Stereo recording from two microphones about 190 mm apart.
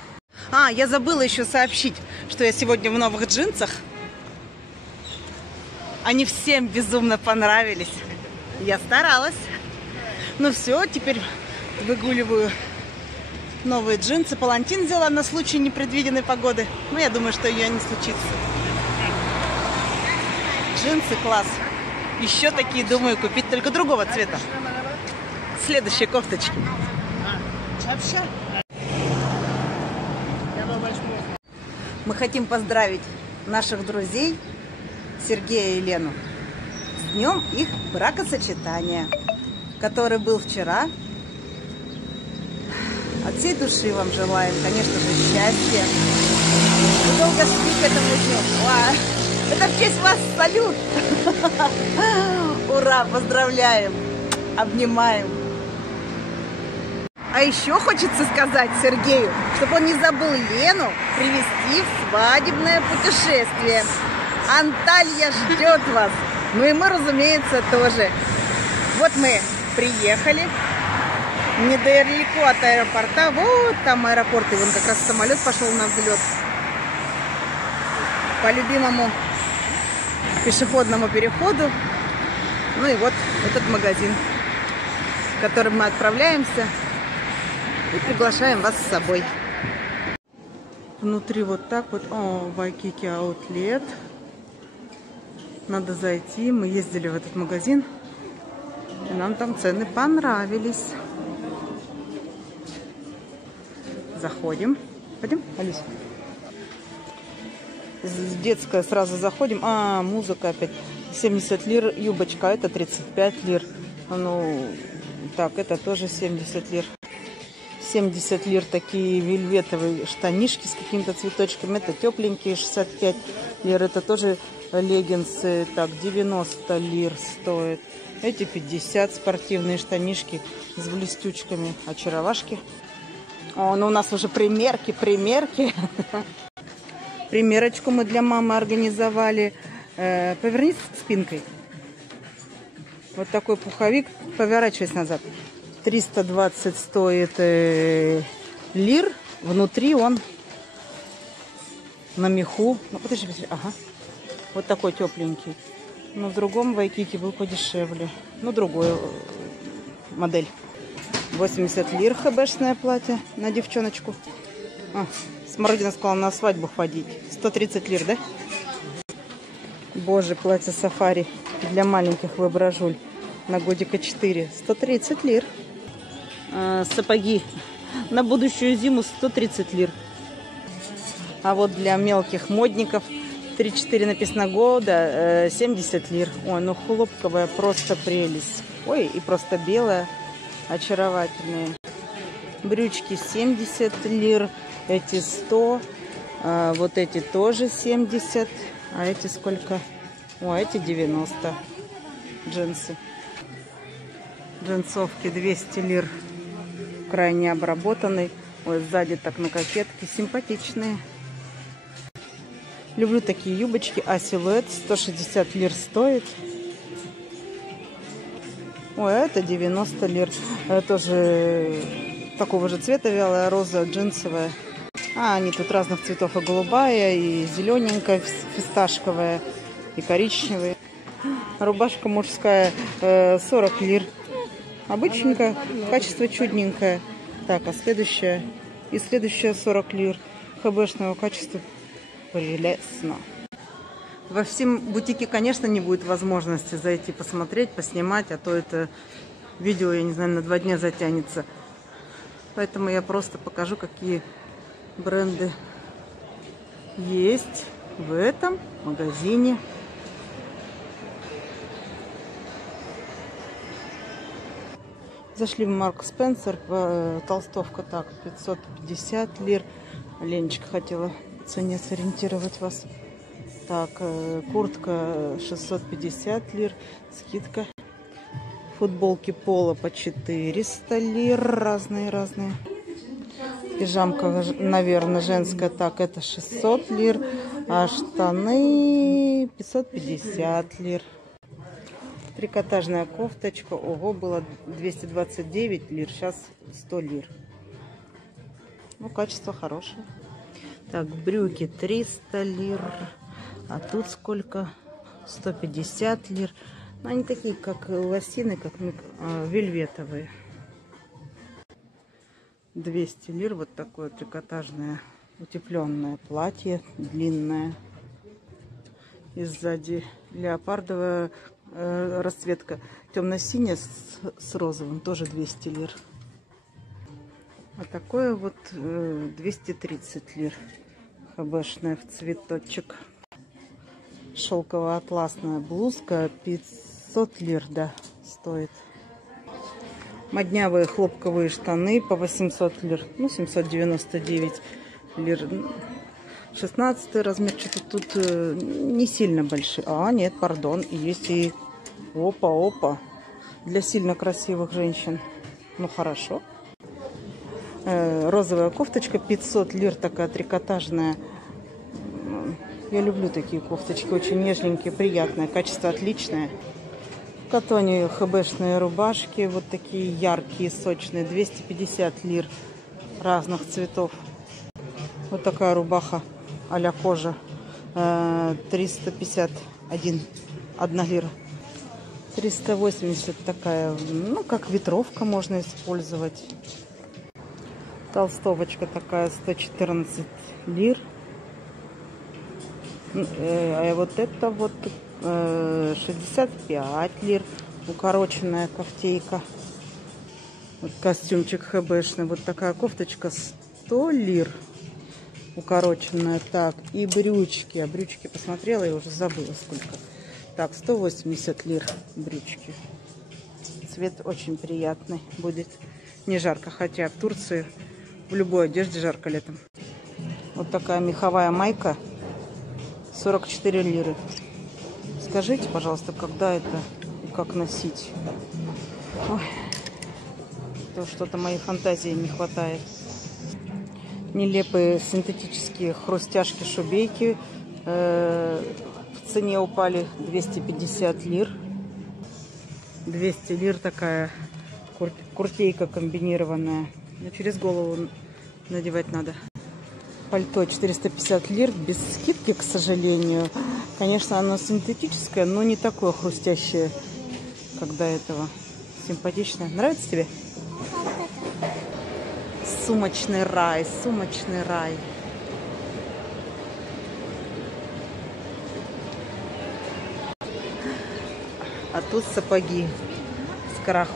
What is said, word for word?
А, я забыла еще сообщить, что я сегодня в новых джинсах. Они всем безумно понравились. Я старалась. Ну все, теперь выгуливаю новые джинсы. Палантин взяла на случай непредвиденной погоды. Но я думаю, что ее не случится. Джинсы класс. Еще такие думаю купить, только другого цвета. Следующие кофточки. Мы хотим поздравить наших друзей Сергея и Лену с днем их бракосочетания, который был вчера. От всей души вам желаем, конечно же, счастья. Вы долго шли к этому дню. Это в честь вас салют! Ура! Поздравляем! Обнимаем! А еще хочется сказать Сергею, чтобы он не забыл Лену привезти в свадебное путешествие. Анталья ждет вас. Ну и мы, разумеется, тоже. Вот мы приехали. Недалеко от аэропорта. Вот там аэропорт. И вон как раз самолет пошел на взлет. По любимому пешеходному переходу. Ну и вот этот магазин, в который мы отправляемся. И приглашаем вас с собой. Внутри вот так вот. О, Вайкики Аутлет. Надо зайти. Мы ездили в этот магазин. И нам там цены понравились. Заходим. Пойдем, Алиса? Детская сразу заходим. А, музыка опять. семьдесят лир. Юбочка, это тридцать пять лир. Ну, так, это тоже семьдесят лир. семьдесят лир такие вельветовые штанишки с какими-то цветочками. Это тепленькие, шестьдесят пять лир. Это тоже леггинсы. Так, девяносто лир стоит. Эти пятьдесят. Спортивные штанишки с блестючками. Очаровашки. О, ну у нас уже примерки, примерки. Примерочку мы для мамы организовали. Э, повернись спинкой. Вот такой пуховик. Поворачивайся назад. триста двадцать стоит э, лир. Внутри он на меху. Ну, подожди, подожди. Ага. Вот такой тепленький. Но в другом Вайкики был подешевле. Ну, другой э, модель. восемьдесят лир хэбэшное платье на девчоночку. А, Смородина сказала на свадьбу ходить. сто тридцать лир, да? Боже, платье сафари для маленьких воображуль. На годика четыре. сто тридцать лир. А, сапоги на будущую зиму сто тридцать лир. А вот для мелких модников три-четыре написано года семьдесят лир. Ой, ну хлопковая просто прелесть. Ой, и просто белая. Очаровательные. Брючки семьдесят лир. Эти сто. А, вот эти тоже семьдесят. А эти сколько? О, эти девяносто. Джинсы. Джинсовки двести лир. Крайне обработанный. Ой, сзади так на кокетке. Симпатичные. Люблю такие юбочки. А силуэт сто шестьдесят лир стоит. Ой, а это девяносто лир. Это тоже такого же цвета, вялая роза, джинсовая. А, они тут разных цветов. И голубая, и зелененькая, фисташковая, и коричневая. Рубашка мужская сорок лир. Обычненькая, качество чудненькое. Так, а следующая. И следующая сорок лир. ХБшного качества. Прелестно. Во всем бутике, конечно, не будет возможности зайти посмотреть, поснимать, а то это видео, я не знаю, на два дня затянется. Поэтому я просто покажу, какие бренды есть в этом магазине. Зашли в Марк Спенсер, толстовка так, пятьсот пятьдесят лир. Леночка хотела в цене сориентировать вас. Так, куртка шестьсот пятьдесят лир, скидка. Футболки Поло по четыреста лир, разные-разные. Пижамка, наверное, женская, так, это шестьсот лир. А штаны пятьсот пятьдесят лир. Трикотажная кофточка, ого, было двести двадцать девять лир, сейчас сто лир. Ну, качество хорошее. Так, брюки триста лир. А тут сколько? сто пятьдесят лир. Но они такие, как лосины, как э, вельветовые. двести лир. Вот такое трикотажное утепленное платье, длинное. И сзади леопардовая э, расцветка. Темно-синяя с, с розовым. Тоже двести лир. А такое вот э, двести тридцать лир. Хэбэшная в цветочек. Шелково-атласная блузка пятьсот лир, да, стоит. Моднявые хлопковые штаны по восемьсот лир, ну семьсот девяносто девять лир. шестнадцатый размер, что-то тут э, не сильно большие. А, нет, пардон, есть и опа-опа для сильно красивых женщин. Ну хорошо. Э, розовая кофточка пятьсот лир, такая трикотажная. Я люблю такие кофточки, очень нежненькие, приятные, качество отличное. В катоне хэбэшные рубашки, вот такие яркие, сочные, двести пятьдесят лир разных цветов. Вот такая рубаха а-ля кожа, триста пятьдесят один, одна лира. триста восемьдесят такая, ну как ветровка можно использовать. Толстовочка такая, сто четырнадцать лир. А вот это вот шестьдесят пять лир, укороченная кофтейка. Вот костюмчик хэбэшный, вот такая кофточка сто лир, укороченная. Так, и брючки, а брючки посмотрела и уже забыла сколько. Так, сто восемьдесят лир брючки. Цвет очень приятный, будет не жарко, хотя в Турции в любой одежде жарко летом. Вот такая меховая майка. сорок четыре лиры. Скажите, пожалуйста, когда это и как носить? Ой, то что-то моей фантазии не хватает. Нелепые синтетические хрустяшки-шубейки э, в цене упали двести пятьдесят лир. двести лир такая кур куртейка комбинированная. Но через голову надевать надо. Пальто четыреста пятьдесят лир, без скидки, к сожалению. Конечно, оно синтетическое, но не такое хрустящее, как до этого. Симпатичное. Нравится тебе? Сумочный рай, сумочный рай. А тут сапоги. Скороход.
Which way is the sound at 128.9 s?
Centre (ahead or behind).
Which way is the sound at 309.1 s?
Centre (ahead or behind).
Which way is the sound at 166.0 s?
Centre (ahead or behind).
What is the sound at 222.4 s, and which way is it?
Speech, 5° left (ahead or behind).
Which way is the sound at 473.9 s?
Centre (ahead or behind).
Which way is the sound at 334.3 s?
5° left (ahead or behind).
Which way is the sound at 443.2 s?
10° right (ahead or behind).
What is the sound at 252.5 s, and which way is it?
Speech, 5° left (ahead or behind).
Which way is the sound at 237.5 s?
20° right (ahead or behind).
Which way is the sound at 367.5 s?
10° left (ahead or behind).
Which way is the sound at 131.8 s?
Centre (ahead or behind).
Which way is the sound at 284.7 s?
10° left (ahead or behind).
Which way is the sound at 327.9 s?
Centre (ahead or behind).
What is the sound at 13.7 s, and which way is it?
Speech, 5° left (ahead or behind).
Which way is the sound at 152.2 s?
5° left (ahead or behind).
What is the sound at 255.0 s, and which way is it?
Speech, 15° left (ahead or behind).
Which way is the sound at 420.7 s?
5° left (ahead or behind).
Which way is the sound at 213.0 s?
Centre (ahead or behind).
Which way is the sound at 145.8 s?
15° left (ahead or behind).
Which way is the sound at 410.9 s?
20° left (ahead or behind).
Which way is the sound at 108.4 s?
5° left (ahead or behind).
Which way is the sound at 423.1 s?
Centre (ahead or behind).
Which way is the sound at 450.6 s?
15° left (ahead or behind).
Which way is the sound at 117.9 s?
Centre (ahead or behind).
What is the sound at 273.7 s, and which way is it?
Music, 10° left (ahead or behind).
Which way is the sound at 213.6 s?
Centre (ahead or behind).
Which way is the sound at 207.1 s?
10° right (ahead or behind).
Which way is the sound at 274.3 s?
5° left (ahead or behind).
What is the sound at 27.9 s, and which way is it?
Speech, 15° left (ahead or behind).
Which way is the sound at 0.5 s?
5° right (ahead or behind).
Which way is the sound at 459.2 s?
5° left (ahead or behind).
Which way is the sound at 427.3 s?
5° left (ahead or behind).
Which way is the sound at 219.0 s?
5° left (ahead or behind).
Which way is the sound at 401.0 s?
10° left (ahead or behind).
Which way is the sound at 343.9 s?
80° right.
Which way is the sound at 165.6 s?
Centre (ahead or behind).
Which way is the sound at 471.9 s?
Centre (ahead or behind).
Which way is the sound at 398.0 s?
10° left (ahead or behind).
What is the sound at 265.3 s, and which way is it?
Speech, 5° left (ahead or behind).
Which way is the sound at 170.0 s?
10° right (ahead or behind).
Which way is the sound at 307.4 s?
15° right (ahead or behind).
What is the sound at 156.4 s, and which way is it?
Speech, 5° right (ahead or behind).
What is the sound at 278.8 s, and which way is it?
Speech, 10° right (ahead or behind).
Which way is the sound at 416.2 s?
Centre (ahead or behind).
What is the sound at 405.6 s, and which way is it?
Speech, 5° left (ahead or behind).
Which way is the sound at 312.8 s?
5° left (ahead or behind).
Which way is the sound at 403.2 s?
10° left (ahead or behind).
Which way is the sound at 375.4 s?
5° left (ahead or behind).